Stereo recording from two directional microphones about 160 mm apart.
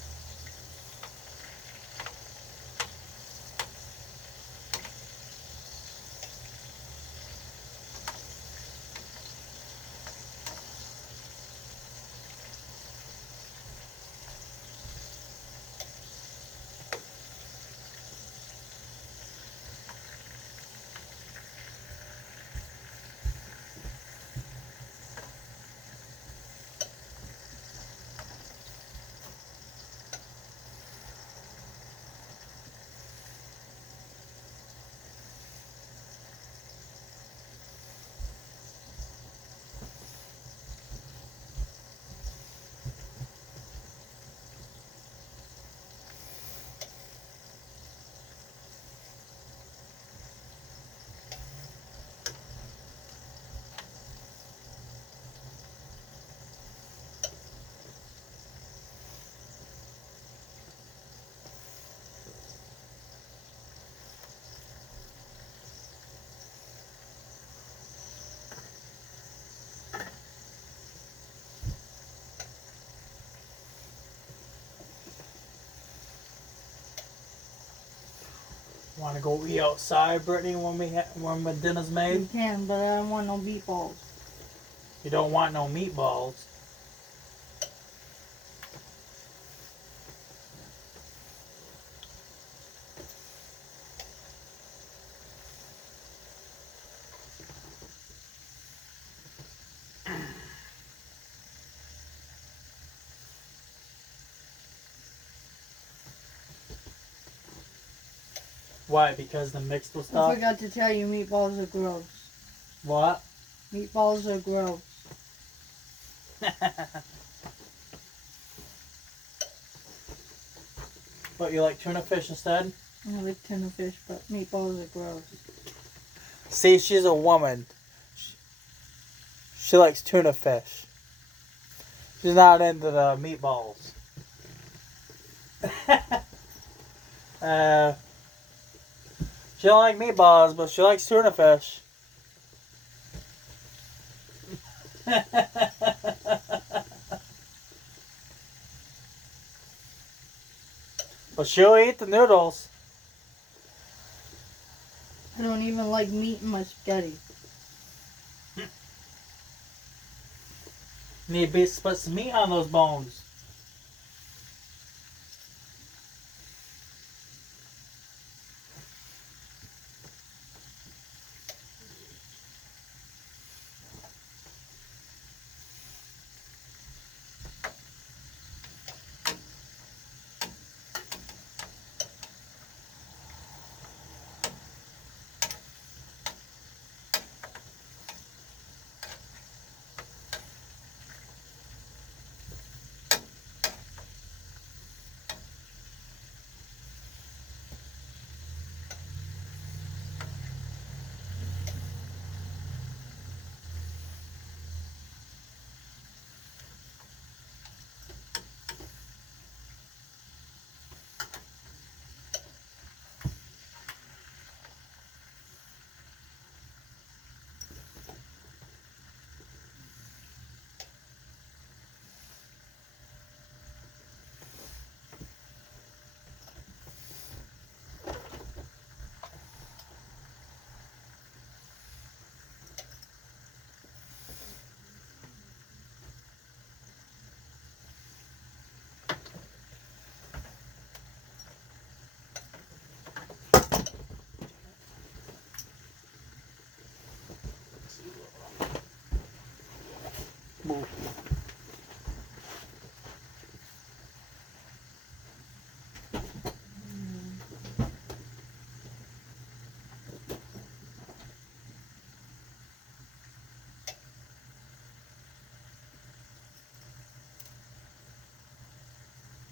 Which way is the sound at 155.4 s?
30° left (ahead or behind).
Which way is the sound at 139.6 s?
15° right (ahead or behind).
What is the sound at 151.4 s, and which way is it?
Speech, 15° right (ahead or behind).